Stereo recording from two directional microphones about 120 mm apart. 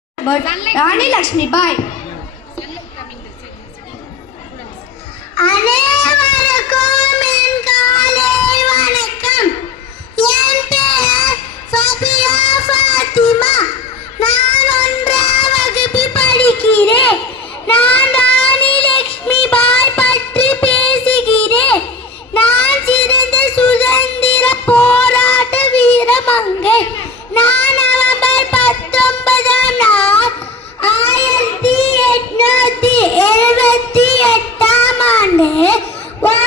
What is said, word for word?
But Rani Lakshmi Bai. அனைவருக்கும் என் காலை வணக்கம். என் பெயர் ஃபபியா ஃபாத்திமா. நான் ஒன்றாம் வகுப்பு படிக்கிறேன். நான் ராணி லக்ஷ்மி பாய் பற்றி பேசுகிறேன். நான் சிறந்த சுதந்திர போராட்ட வீரமங்கை. நான் நவம்பர் பத்தொன்பதாம் நாள் ஆயிரத்தி எட்நூத்தி எழுபத்தி எட்டாம் ஆண்டு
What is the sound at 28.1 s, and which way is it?
Music, 55° left (ahead or behind).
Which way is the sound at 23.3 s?
55° left (ahead or behind).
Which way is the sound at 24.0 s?
50° left (ahead or behind).